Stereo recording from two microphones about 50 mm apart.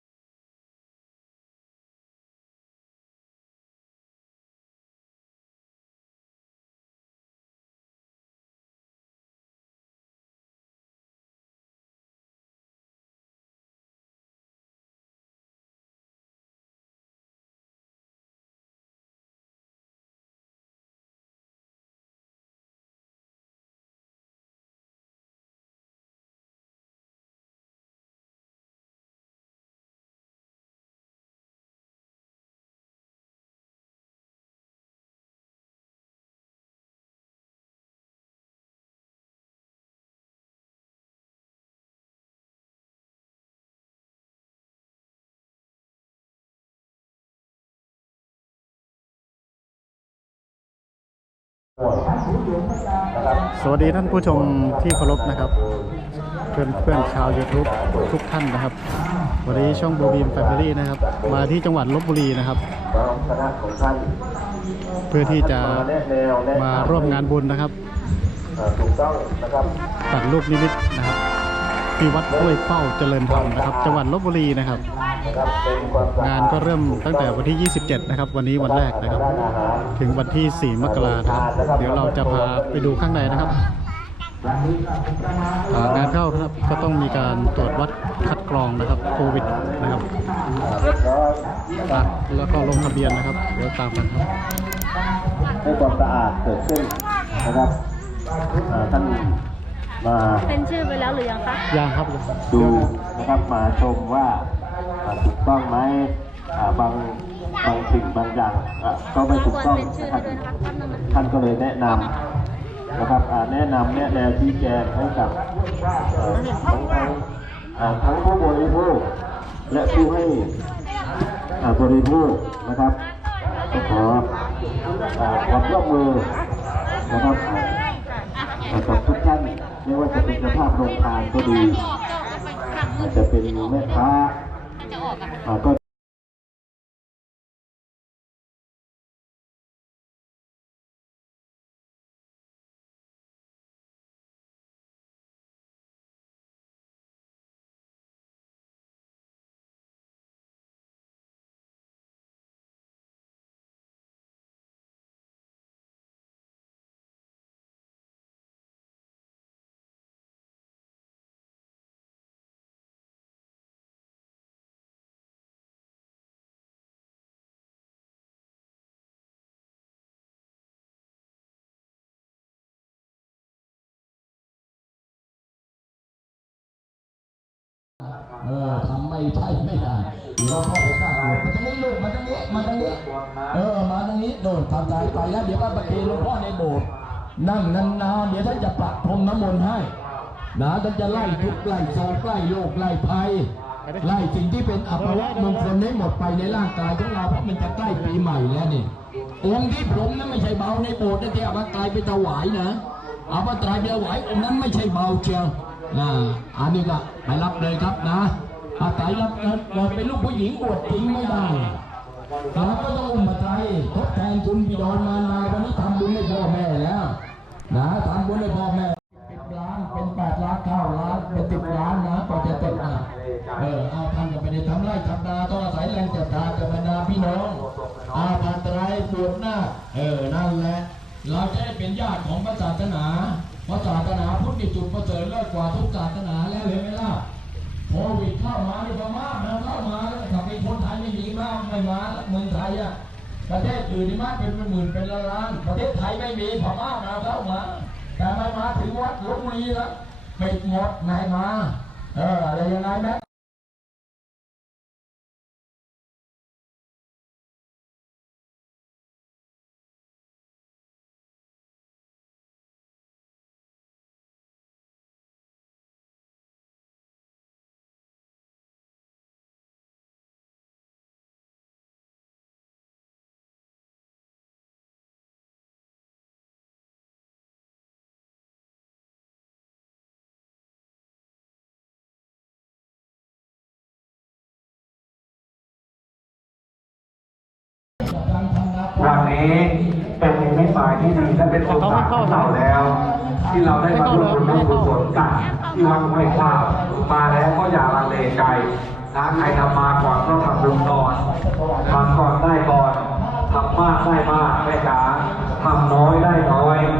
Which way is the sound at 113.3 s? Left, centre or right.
Left.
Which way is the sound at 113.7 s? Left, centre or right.
Left.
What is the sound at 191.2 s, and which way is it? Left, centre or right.
A man's voice, left.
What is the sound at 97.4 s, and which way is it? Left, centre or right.
Speech, centre.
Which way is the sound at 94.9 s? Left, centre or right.
Centre.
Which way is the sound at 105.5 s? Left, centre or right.
Left.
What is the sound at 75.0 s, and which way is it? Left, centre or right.
Speech, centre.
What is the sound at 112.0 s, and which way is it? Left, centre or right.
Speech, centre.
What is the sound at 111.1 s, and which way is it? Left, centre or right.
A man's voice, left.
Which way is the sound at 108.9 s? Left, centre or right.
Centre.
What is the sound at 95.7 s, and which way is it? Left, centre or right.
A man's voice, left.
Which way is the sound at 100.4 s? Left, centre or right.
Left.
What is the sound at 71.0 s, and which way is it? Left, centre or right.
Music, centre.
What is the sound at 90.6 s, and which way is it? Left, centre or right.
Speech, centre.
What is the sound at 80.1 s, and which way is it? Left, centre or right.
A man's voice, left.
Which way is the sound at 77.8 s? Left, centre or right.
Left.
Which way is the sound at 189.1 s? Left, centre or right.
Left.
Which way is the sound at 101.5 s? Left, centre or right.
Centre.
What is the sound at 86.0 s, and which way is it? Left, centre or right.
A man's voice, left.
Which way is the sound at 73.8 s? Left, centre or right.
Left.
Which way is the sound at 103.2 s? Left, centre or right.
Centre.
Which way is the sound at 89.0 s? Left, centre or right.
Left.